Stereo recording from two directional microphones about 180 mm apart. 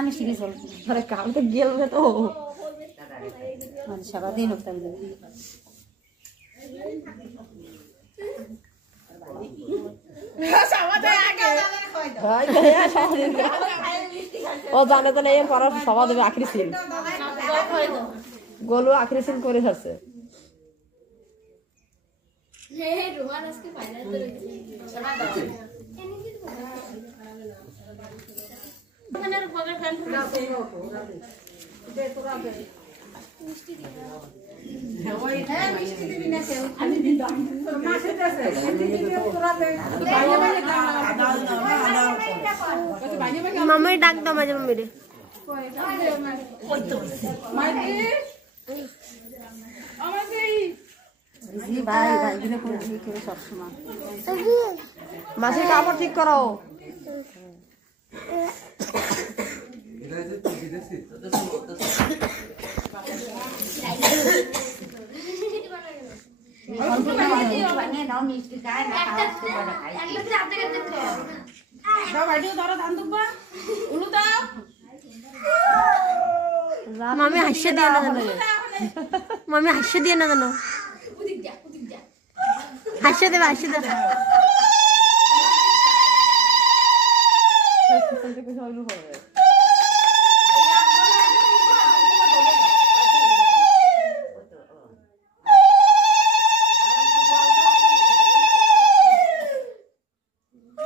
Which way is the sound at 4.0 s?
25° right (ahead or behind).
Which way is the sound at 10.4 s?
55° right (ahead or behind).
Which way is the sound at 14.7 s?
35° left (ahead or behind).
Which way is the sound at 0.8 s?
20° right (ahead or behind).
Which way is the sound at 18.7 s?
35° left (ahead or behind).